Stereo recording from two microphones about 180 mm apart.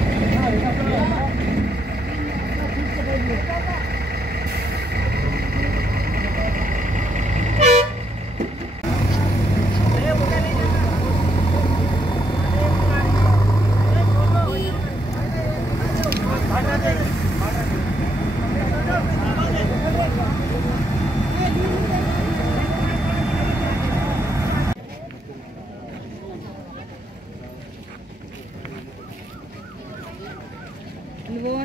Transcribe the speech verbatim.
वो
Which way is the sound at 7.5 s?
40° right (ahead or behind).